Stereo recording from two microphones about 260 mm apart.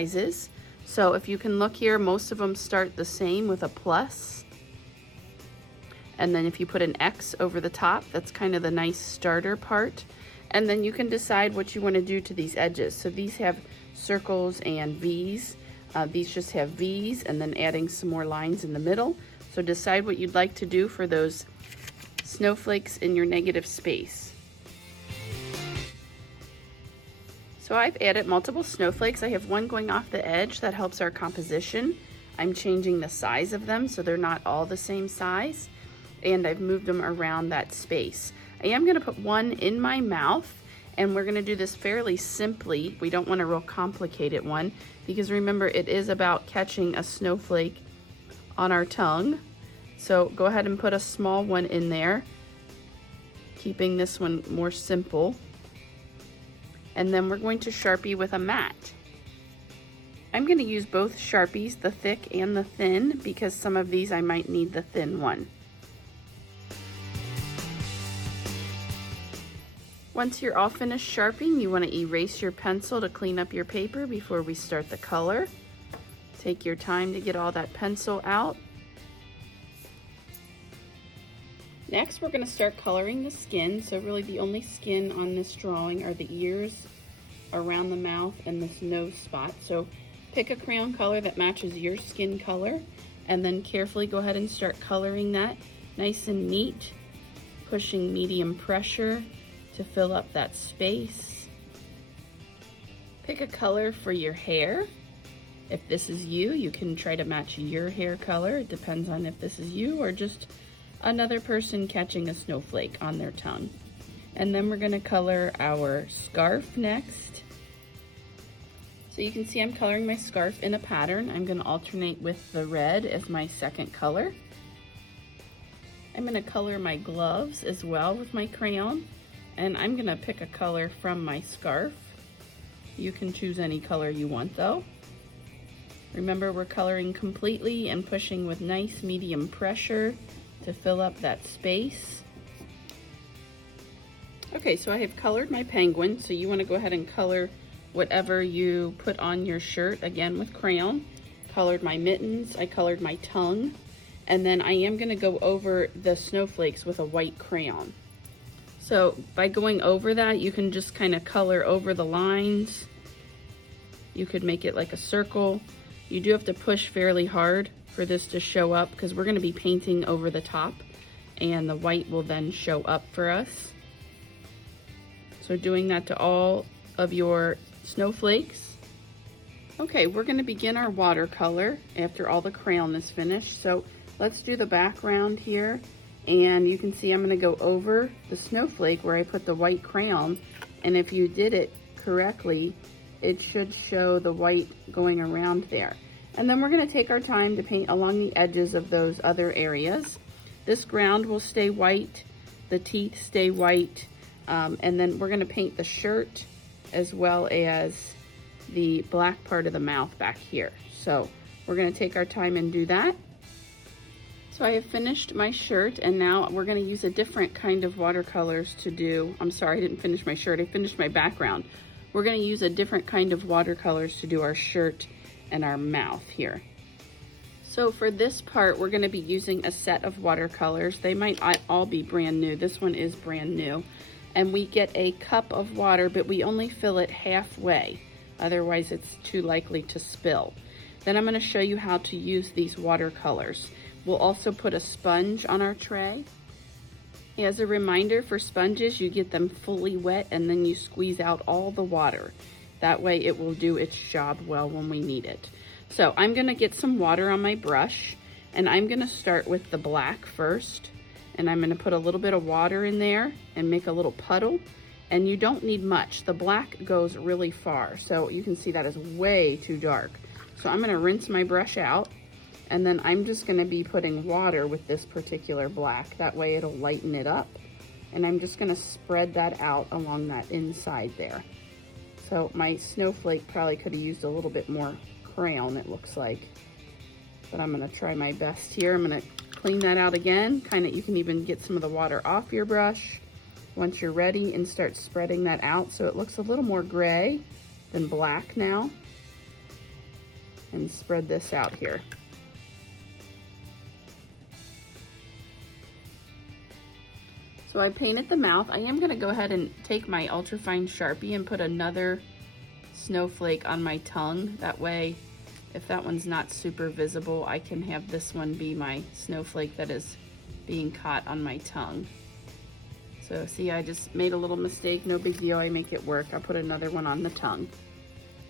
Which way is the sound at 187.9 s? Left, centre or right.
Centre.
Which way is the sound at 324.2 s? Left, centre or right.
Centre.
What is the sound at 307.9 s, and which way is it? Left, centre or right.
A woman's voice, centre.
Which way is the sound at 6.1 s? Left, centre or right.
Centre.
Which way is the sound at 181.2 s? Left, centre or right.
Left.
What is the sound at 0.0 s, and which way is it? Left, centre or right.
A woman's voice, centre.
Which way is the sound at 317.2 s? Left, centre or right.
Centre.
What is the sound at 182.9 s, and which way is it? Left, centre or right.
Speech, centre.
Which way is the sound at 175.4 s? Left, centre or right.
Centre.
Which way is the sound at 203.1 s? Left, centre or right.
Centre.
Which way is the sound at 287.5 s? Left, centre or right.
Centre.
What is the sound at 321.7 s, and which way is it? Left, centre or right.
A woman's voice, centre.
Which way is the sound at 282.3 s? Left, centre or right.
Centre.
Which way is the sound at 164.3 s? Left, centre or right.
Centre.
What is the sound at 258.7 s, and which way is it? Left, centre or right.
A woman's voice, centre.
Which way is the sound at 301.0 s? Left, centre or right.
Centre.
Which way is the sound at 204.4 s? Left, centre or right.
Centre.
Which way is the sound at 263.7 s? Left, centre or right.
Centre.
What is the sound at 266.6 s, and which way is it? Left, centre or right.
A woman's voice, centre.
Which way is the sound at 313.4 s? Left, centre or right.
Centre.